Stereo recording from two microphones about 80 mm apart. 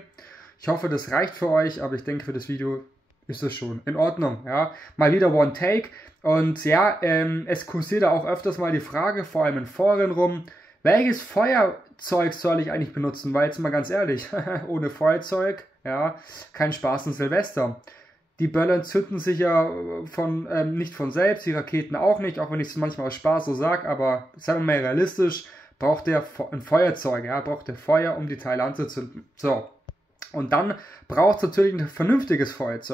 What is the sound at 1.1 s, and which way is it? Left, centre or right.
Speech, centre.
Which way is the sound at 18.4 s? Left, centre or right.
Left.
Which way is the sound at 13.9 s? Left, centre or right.
Left.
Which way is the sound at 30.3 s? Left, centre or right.
Left.